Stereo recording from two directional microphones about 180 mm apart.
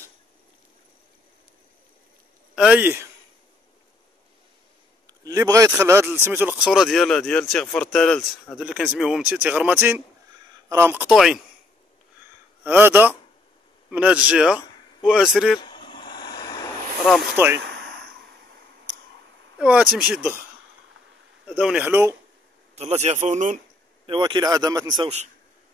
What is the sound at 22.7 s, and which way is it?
Speech, 35° right (ahead or behind).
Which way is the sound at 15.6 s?
25° left (ahead or behind).